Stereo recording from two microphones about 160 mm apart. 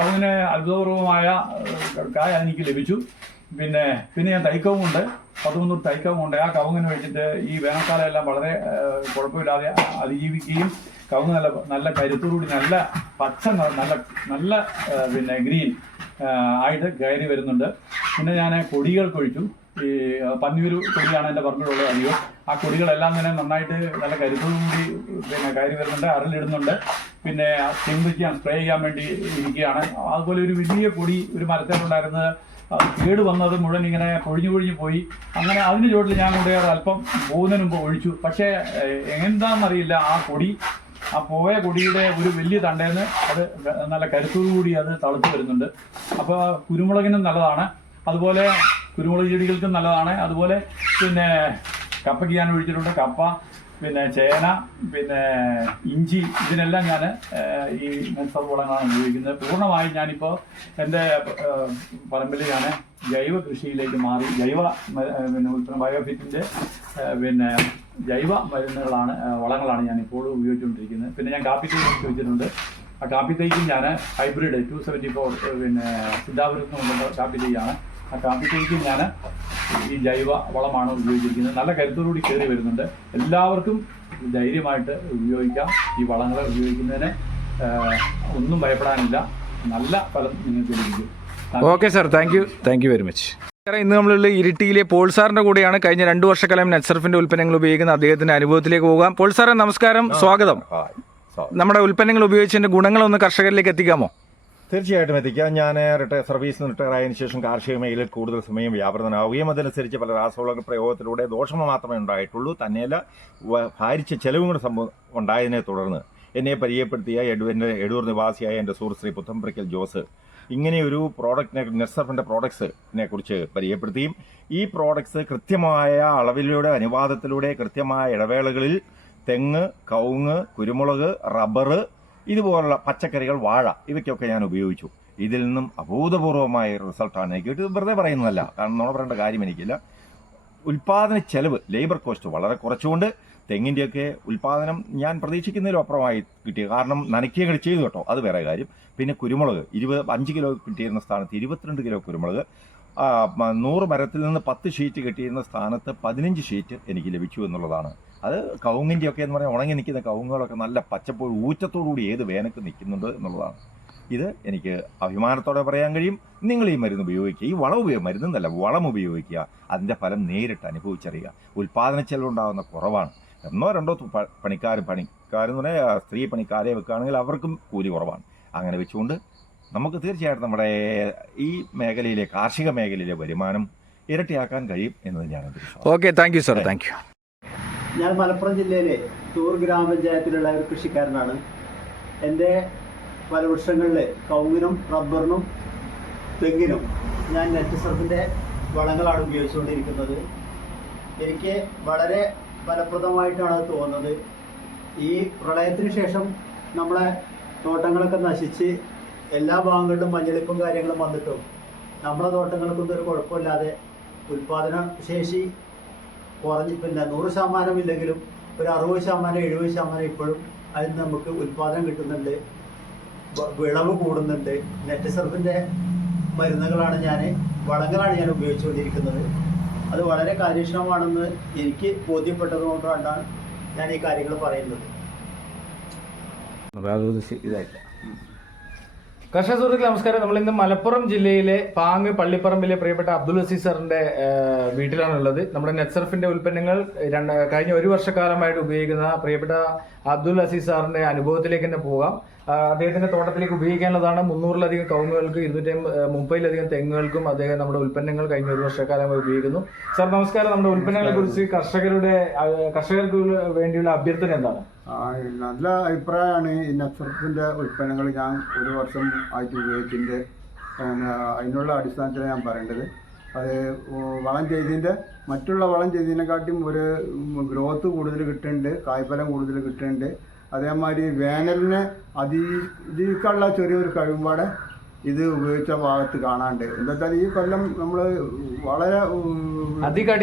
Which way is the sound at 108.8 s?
55° left (ahead or behind).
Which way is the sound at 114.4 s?
10° left (ahead or behind).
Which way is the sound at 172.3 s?
15° left (ahead or behind).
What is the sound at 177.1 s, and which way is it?
Speech, 10° left (ahead or behind).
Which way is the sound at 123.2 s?
50° left (ahead or behind).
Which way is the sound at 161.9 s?
65° left (ahead or behind).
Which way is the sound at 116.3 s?
50° left (ahead or behind).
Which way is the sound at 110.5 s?
10° left (ahead or behind).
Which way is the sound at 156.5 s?
60° left (ahead or behind).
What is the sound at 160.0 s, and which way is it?
Speech, 15° left (ahead or behind).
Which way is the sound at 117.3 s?
10° left (ahead or behind).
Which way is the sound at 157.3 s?
10° left (ahead or behind).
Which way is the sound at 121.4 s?
5° left (ahead or behind).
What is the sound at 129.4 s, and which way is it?
Speech, 15° left (ahead or behind).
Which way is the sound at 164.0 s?
65° left (ahead or behind).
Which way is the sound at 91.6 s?
10° left (ahead or behind).